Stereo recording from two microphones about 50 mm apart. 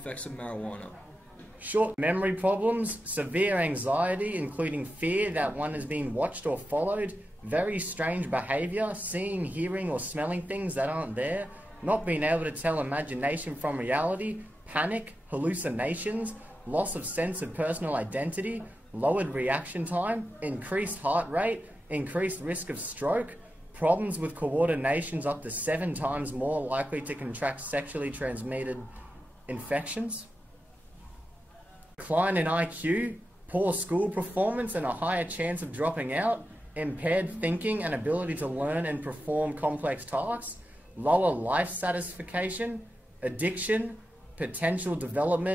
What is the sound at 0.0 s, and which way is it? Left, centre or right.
Speech, left.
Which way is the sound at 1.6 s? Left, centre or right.
Right.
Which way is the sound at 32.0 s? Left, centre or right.
Right.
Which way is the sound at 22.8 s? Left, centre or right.
Right.